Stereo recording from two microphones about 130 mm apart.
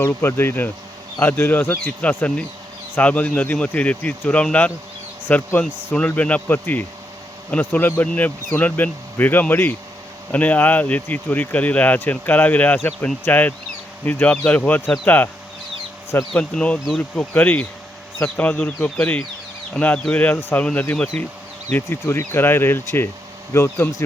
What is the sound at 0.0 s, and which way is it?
Speech, 15° left (ahead or behind).